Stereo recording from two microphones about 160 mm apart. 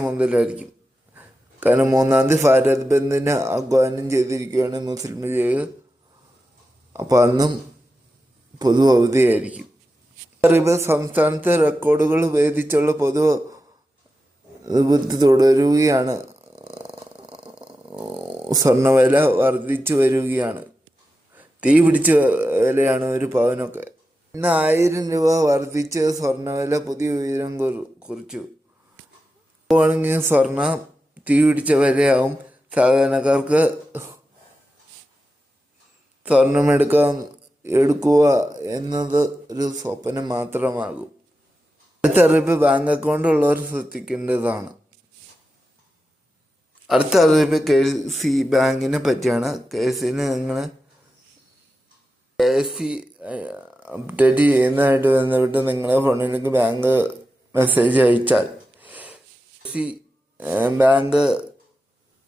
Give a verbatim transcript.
മുതലായിരിക്കും. കാരണം മൂന്നാം തീയതി ഭാരത് ബന്ദിന് ആഹ്വാനം ചെയ്തിരിക്കുകയാണ് മുസ്ലിം ലീഗ്. അപ്പോൾ അന്നും പൊതു അവധിയായിരിക്കും. അറിവ് സംസ്ഥാനത്തെ റെക്കോർഡുകൾ ഭേദിച്ചുള്ള പൊതു അവധി തുടരുകയാണ്. സ്വർണ്ണവില വർദ്ധിച്ചു വരികയാണ്. തീ പിടിച്ച വിലയാണ് ഒരു പവനൊക്കെ. ഇന്ന് ആയിരം രൂപ വർദ്ധിച്ച് സ്വർണ്ണവില പുതിയ ഉയരം കുറിച്ചു. ആണെങ്കിൽ സ്വർണ്ണ തീ പിടിച്ച വിലയാവും. സാധാരണക്കാർക്ക് സ്വർണം എടുക്കാൻ എടുക്കുക എന്നത് ഒരു സ്വപ്നം മാത്രമാകും. അടുത്ത അറിയിപ്പ് ബാങ്ക് അക്കൗണ്ട് ഉള്ളവർ ശ്രദ്ധിക്കേണ്ടതാണ്. അടുത്ത അറിയിപ്പ് കെ സി ബാങ്കിനെ പറ്റിയാണ്. കെ സിന് നിങ്ങൾ കെ സി അപ്ഡേറ്റ് ചെയ്യുന്നതായിട്ട് ബന്ധപ്പെട്ട് നിങ്ങളുടെ ഫോണിലേക്ക് ബാങ്ക് മെസ്സേജ് അയച്ചാൽ സി ബാങ്ക്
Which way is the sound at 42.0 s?
10° right (ahead or behind).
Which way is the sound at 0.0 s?
5° right (ahead or behind).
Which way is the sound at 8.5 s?
25° right (ahead or behind).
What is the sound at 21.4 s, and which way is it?
Speech, 10° right (ahead or behind).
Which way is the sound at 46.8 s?
5° right (ahead or behind).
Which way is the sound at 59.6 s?
5° right (ahead or behind).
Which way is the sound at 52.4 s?
Centre (ahead or behind).